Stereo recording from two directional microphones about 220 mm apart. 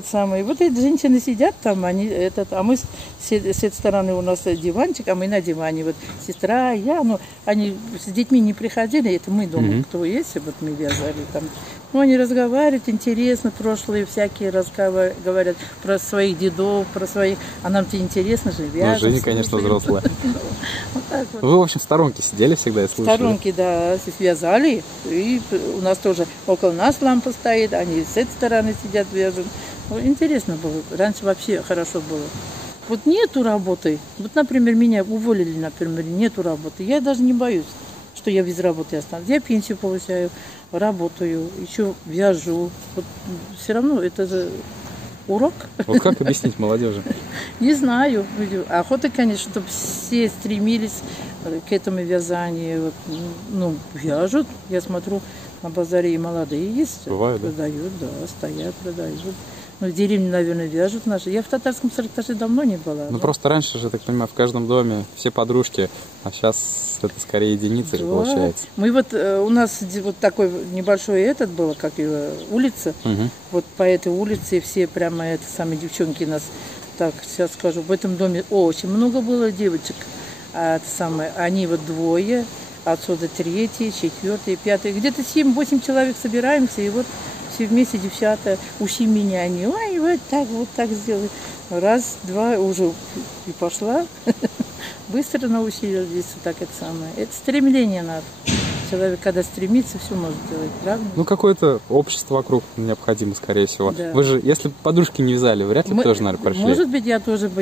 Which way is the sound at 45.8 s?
20° right (ahead or behind).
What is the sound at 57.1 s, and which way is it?
Speech, 20° right (ahead or behind).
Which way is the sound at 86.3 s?
Centre (ahead or behind).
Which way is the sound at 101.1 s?
20° right (ahead or behind).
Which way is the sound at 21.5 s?
20° right (ahead or behind).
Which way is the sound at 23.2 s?
Centre (ahead or behind).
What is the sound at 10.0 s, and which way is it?
Speech, centre (ahead or behind).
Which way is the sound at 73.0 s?
25° right (ahead or behind).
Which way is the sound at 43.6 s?
Centre (ahead or behind).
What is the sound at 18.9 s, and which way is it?
Speech, 20° right (ahead or behind).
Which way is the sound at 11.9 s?
Centre (ahead or behind).